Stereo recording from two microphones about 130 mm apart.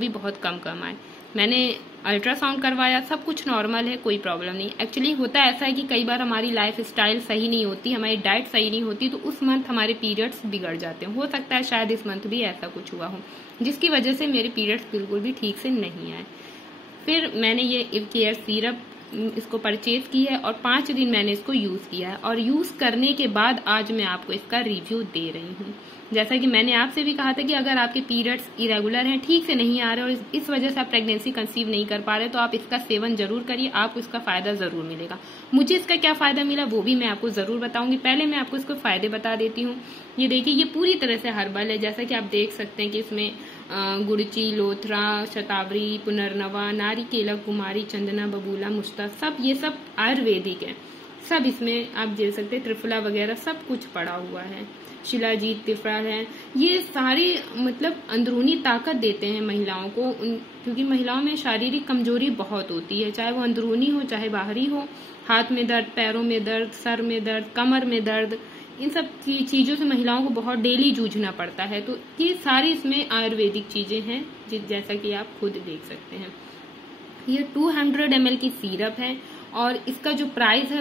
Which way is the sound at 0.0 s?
5° right (ahead or behind).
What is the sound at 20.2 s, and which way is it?
A woman's voice, 10° right (ahead or behind).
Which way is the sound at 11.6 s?
20° right (ahead or behind).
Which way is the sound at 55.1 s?
15° right (ahead or behind).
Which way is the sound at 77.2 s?
10° right (ahead or behind).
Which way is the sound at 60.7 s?
10° right (ahead or behind).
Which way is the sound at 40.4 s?
10° right (ahead or behind).